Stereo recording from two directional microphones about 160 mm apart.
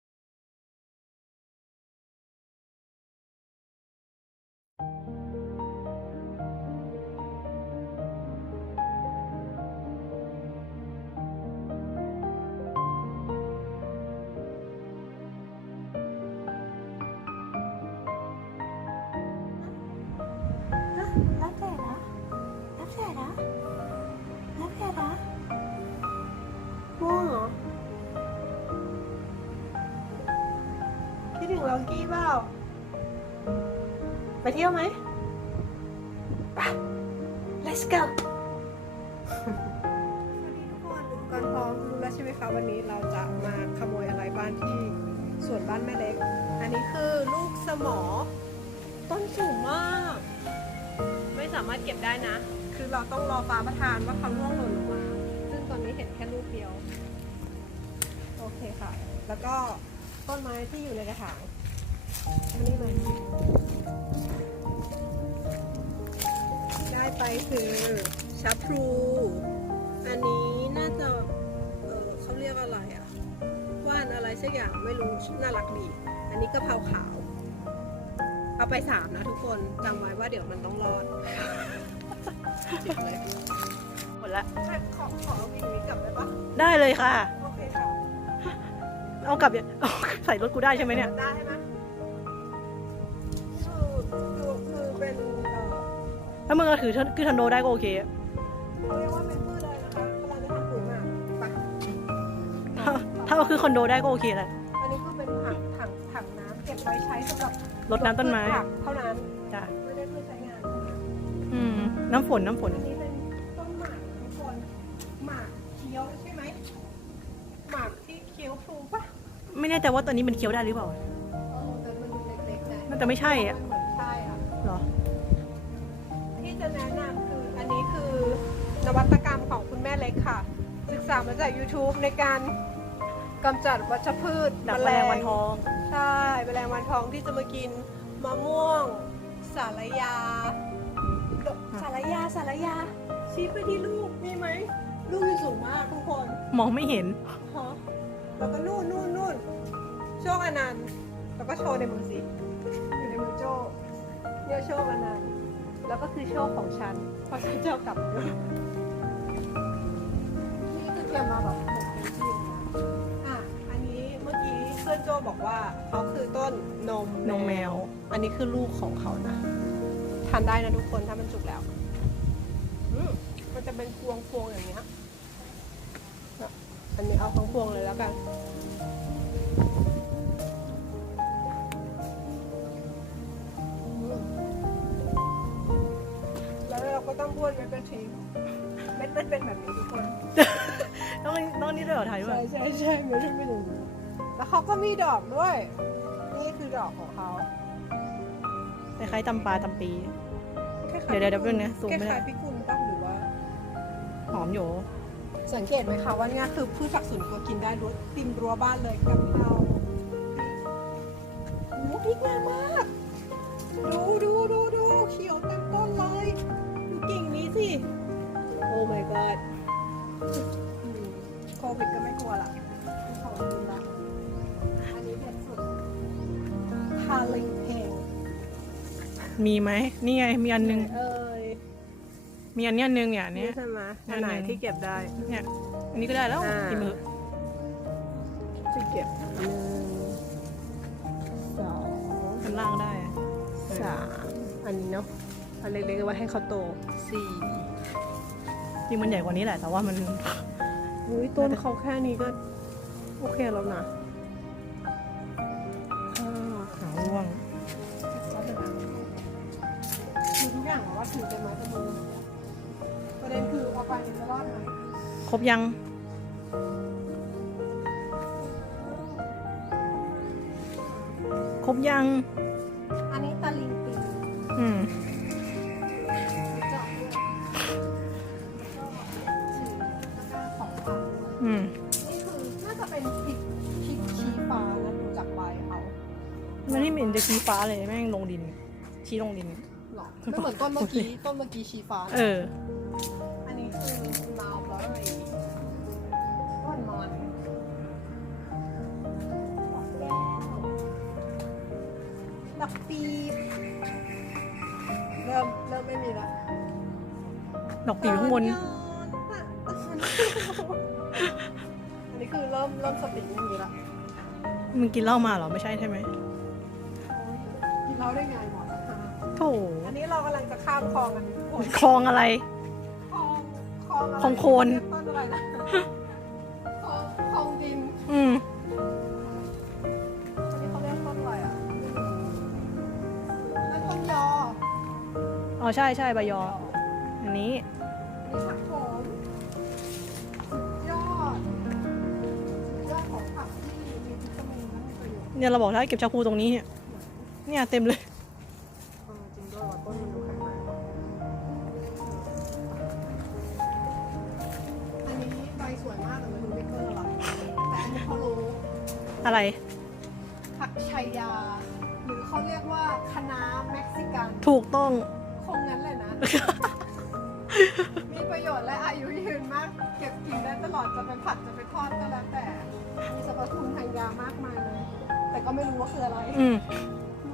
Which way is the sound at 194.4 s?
30° right (ahead or behind).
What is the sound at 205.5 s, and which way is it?
A woman's voice, 25° right (ahead or behind).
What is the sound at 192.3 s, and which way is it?
Speech, 35° right (ahead or behind).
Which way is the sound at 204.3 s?
Centre (ahead or behind).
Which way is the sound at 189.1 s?
10° right (ahead or behind).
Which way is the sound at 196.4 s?
20° right (ahead or behind).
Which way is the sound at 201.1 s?
Centre (ahead or behind).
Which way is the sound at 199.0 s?
Centre (ahead or behind).